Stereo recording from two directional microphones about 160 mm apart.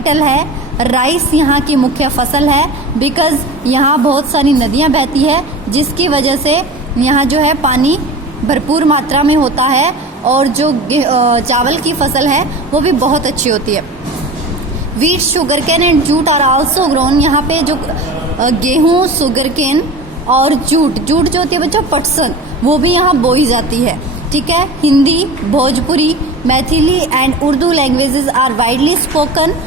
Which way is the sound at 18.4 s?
50° right (ahead or behind).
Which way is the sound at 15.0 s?
45° right (ahead or behind).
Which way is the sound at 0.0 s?
45° right (ahead or behind).